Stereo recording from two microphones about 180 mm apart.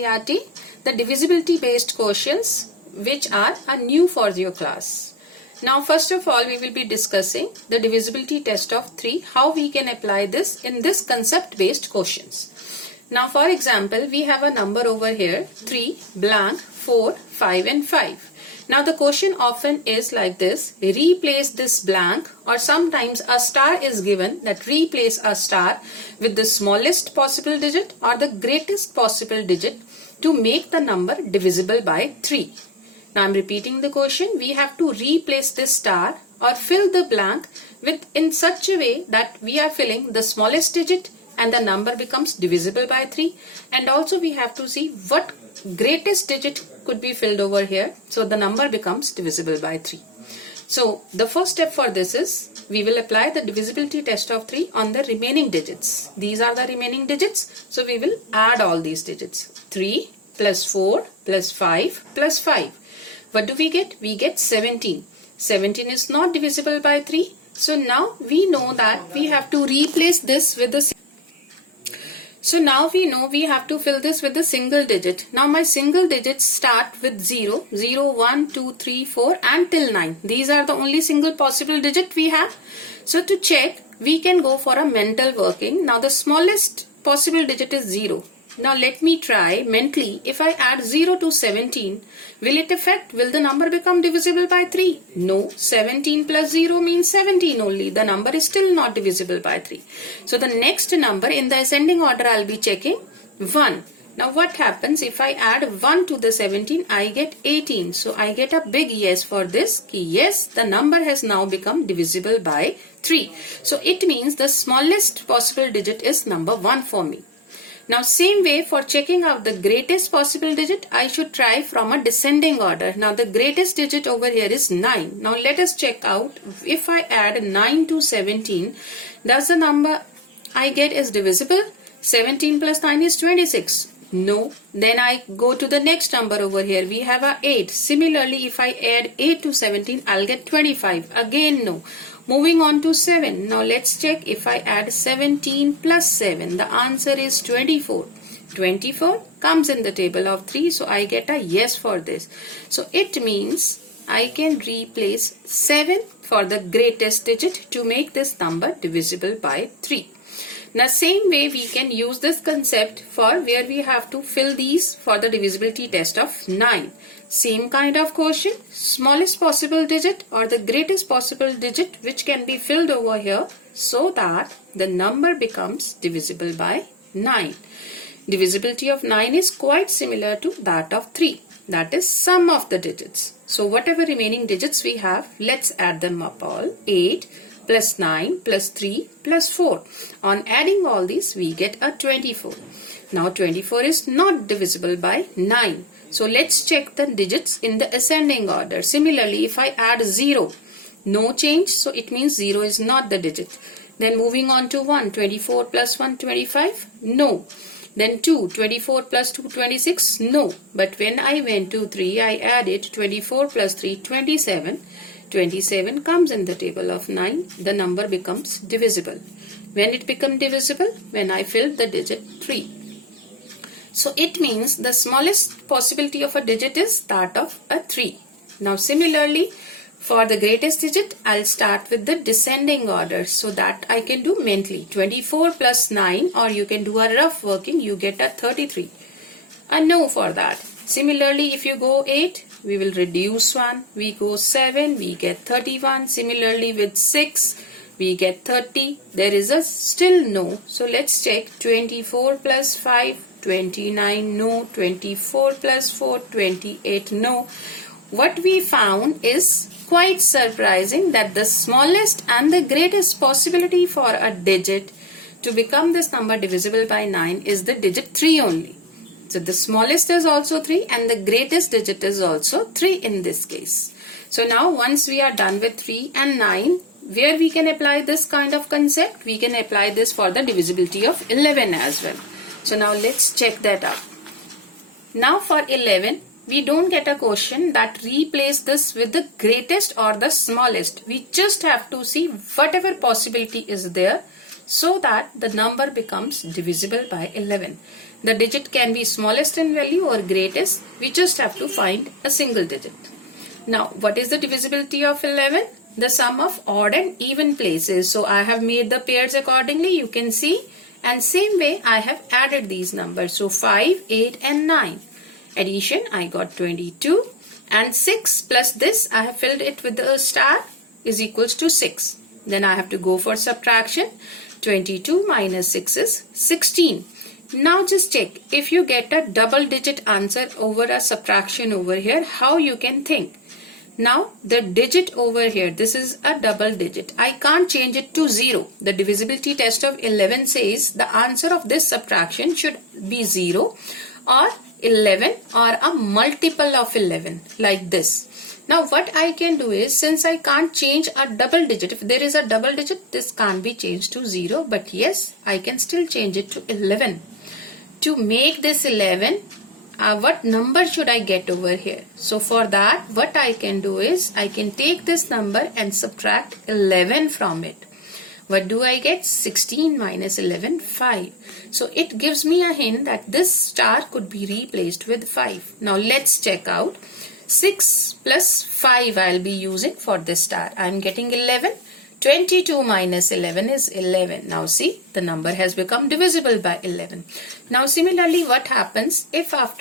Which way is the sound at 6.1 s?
60° left (ahead or behind).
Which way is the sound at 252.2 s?
50° left (ahead or behind).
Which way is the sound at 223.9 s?
55° left (ahead or behind).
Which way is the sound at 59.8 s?
65° left (ahead or behind).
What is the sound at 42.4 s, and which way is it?
Speech, 65° left (ahead or behind).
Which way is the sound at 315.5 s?
60° left (ahead or behind).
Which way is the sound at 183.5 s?
55° left (ahead or behind).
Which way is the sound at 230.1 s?
55° left (ahead or behind).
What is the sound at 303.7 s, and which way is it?
Speech, 60° left (ahead or behind).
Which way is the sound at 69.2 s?
65° left (ahead or behind).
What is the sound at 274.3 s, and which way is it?
A woman's voice, 60° left (ahead or behind).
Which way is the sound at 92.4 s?
55° left (ahead or behind).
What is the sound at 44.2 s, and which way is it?
Speech, 65° left (ahead or behind).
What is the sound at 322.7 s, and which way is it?
A woman's voice, 60° left (ahead or behind).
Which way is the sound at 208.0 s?
50° left (ahead or behind).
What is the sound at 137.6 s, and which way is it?
A woman's voice, 55° left (ahead or behind).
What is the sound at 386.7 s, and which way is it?
A woman's voice, 60° left (ahead or behind).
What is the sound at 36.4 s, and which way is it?
Speech, 65° left (ahead or behind).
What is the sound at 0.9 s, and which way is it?
Speech, 60° left (ahead or behind).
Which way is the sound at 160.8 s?
55° left (ahead or behind).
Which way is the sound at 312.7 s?
55° left (ahead or behind).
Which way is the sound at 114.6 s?
55° left (ahead or behind).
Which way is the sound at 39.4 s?
65° left (ahead or behind).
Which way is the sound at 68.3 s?
65° left (ahead or behind).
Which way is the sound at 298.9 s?
60° left (ahead or behind).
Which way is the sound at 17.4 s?
60° left (ahead or behind).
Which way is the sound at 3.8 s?
60° left (ahead or behind).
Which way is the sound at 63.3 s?
65° left (ahead or behind).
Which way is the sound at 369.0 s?
50° left (ahead or behind).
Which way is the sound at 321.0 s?
60° left (ahead or behind).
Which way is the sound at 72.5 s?
55° left (ahead or behind).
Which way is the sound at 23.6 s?
60° left (ahead or behind).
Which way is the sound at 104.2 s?
55° left (ahead or behind).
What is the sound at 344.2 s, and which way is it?
A woman's voice, 60° left (ahead or behind).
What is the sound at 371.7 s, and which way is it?
A woman's voice, 60° left (ahead or behind).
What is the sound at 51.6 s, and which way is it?
Speech, 65° left (ahead or behind).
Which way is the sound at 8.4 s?
65° left (ahead or behind).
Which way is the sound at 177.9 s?
55° left (ahead or behind).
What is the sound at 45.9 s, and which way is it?
Speech, 65° left (ahead or behind).